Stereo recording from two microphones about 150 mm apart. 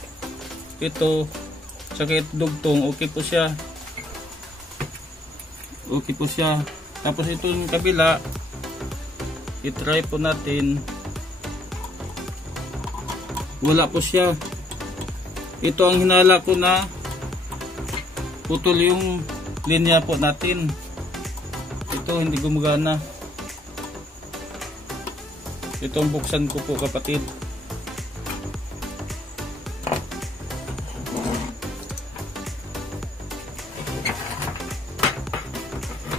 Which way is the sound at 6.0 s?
25° right (ahead or behind).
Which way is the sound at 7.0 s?
25° right (ahead or behind).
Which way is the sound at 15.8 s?
20° right (ahead or behind).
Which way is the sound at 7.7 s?
5° right (ahead or behind).